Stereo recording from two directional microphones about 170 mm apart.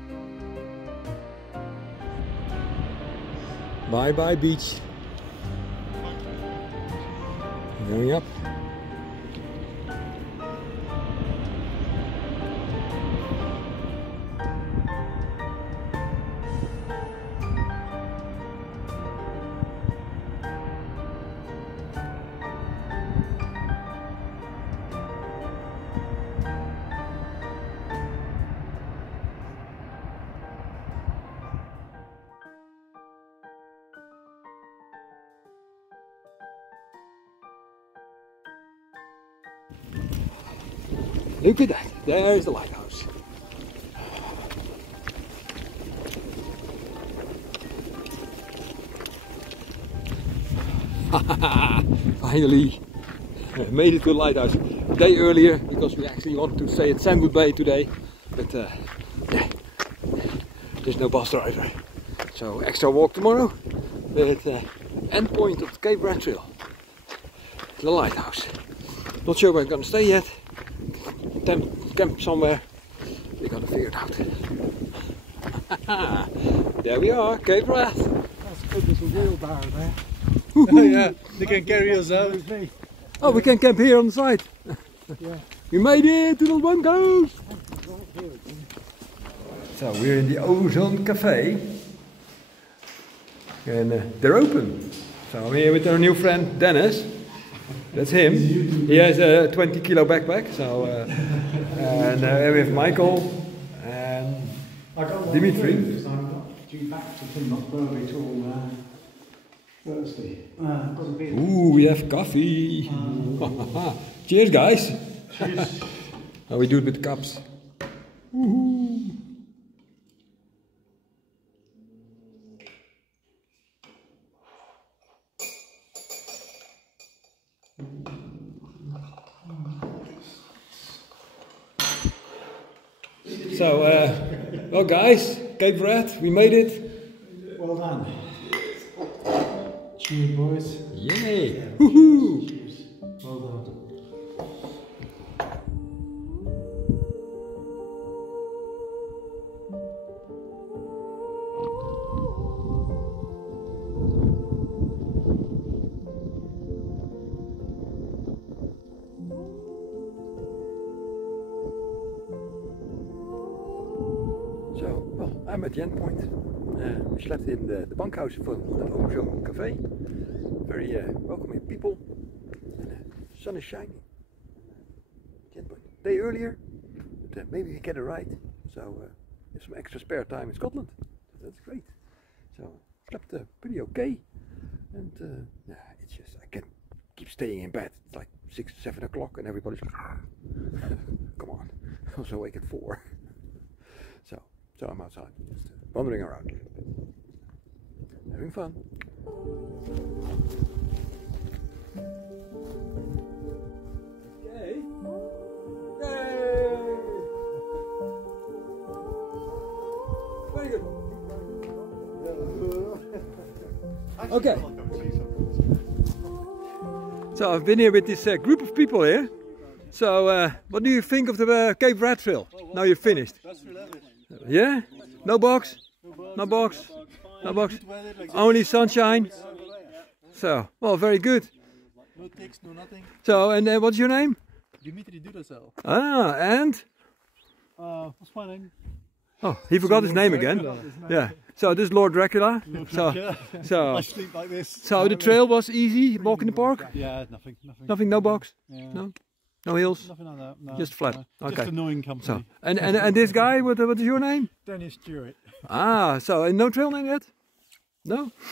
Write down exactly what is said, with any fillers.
Bye bye beach. Going up. Look at that, there's the lighthouse. Finally, made it to the lighthouse. A day earlier, because we actually wanted to stay at Sandwood Bay today. But uh, yeah, there's no bus driver. So extra walk tomorrow. But uh, end point of the Cape Wren Trail, the lighthouse. Not sure where I'm gonna stay yet. Camp somewhere, we gotta figure it out. There we are, Cape Wrath. That's good, there's a wheelbarrow there. Oh yeah, they can carry us out. Oh, we can camp here on the side. Yeah. We made it to the bunkhouse. So we're in the Ozone Cafe. And uh, they're open. So I'm here with our new friend Dennis. That's him. He has a twenty kilo backpack. So uh, and uh, we have Michael and Dimitri. I'm due back to Plymouth Burby till uh, Thursday. Uh, Ooh, we have coffee. Um, Cheers, guys. Cheers. Now we do it with cups. Woohoo. So, uh, well guys, Cape Wrath, we made it. Well done. Cheers, boys. Yay! Yeah, woohoo! Cheers. Cheers. Well done. So, well, I'm at the end point. Uh, we slept in the, the bunkhouse for the Ozone Cafe. Very uh, welcoming people. And, uh, sun is shining. The end point. Day earlier, but uh, maybe we get a ride. So, uh, there's some extra spare time in Scotland. So that's great. So, slept uh, pretty okay. And uh, yeah, it's just, I can't keep staying in bed. It's like six, seven o'clock, and everybody's come on. I was awake at four. So. So I'm outside, just uh, wandering around, having fun. Okay. Yay! Very good. Okay. So I've been here with this uh, group of people here. So uh, what do you think of the uh, Cape Wrath Trail? Now you're finished. Yeah? No box? No box? No box? Only sunshine? So, well, very good. No text, no nothing. So, and uh, what's your name? Dimitri Duracell. Ah, and? Uh, what's my name? Oh, he forgot his name again. Yeah. So this is Lord Dracula. Lord Dracula. So, so, I sleep like this. So the trail was easy, walk in the park? Yeah, nothing. Nothing, nothing no box? Yeah. No? No hills? Nothing like that, no. Just flat? No. Okay. Just annoying company. So, and, and, and this guy, what, what is your name? Dennis Stewart. Ah, so, and no trail name yet? No?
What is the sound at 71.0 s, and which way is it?
Boat, 35° left (ahead or behind).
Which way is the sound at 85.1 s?
15° left (ahead or behind).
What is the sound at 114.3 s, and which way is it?
A man's voice, 55° left (ahead or behind).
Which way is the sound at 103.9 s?
15° left (ahead or behind).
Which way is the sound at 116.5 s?
30° left (ahead or behind).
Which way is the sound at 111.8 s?
55° left (ahead or behind).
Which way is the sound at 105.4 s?
15° left (ahead or behind).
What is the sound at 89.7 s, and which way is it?
A man's voice, 10° left (ahead or behind).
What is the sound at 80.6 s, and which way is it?
Speech, 90° left.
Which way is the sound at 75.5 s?
30° left (ahead or behind).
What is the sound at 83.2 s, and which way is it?
A man's voice, 20° left (ahead or behind).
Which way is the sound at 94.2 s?
15° left (ahead or behind).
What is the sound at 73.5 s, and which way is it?
A man's voice, 25° left (ahead or behind).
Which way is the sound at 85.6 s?
25° left (ahead or behind).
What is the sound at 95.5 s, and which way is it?
A man's voice, 30° left (ahead or behind).